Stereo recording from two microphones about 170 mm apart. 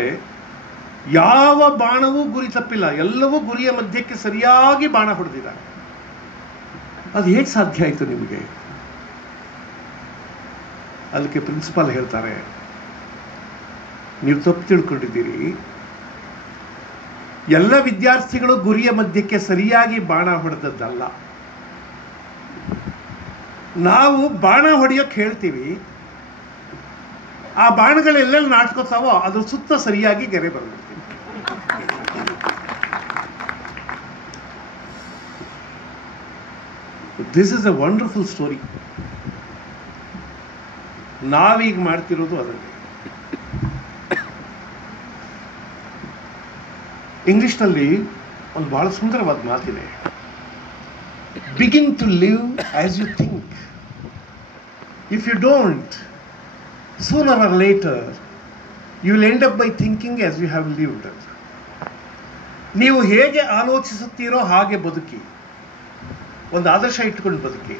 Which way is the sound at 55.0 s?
70° left (ahead or behind).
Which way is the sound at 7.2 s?
60° left (ahead or behind).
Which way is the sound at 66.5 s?
60° left (ahead or behind).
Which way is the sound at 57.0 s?
60° left (ahead or behind).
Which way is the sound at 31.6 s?
60° left (ahead or behind).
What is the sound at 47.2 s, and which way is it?
Speech, 60° left (ahead or behind).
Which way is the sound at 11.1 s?
60° left (ahead or behind).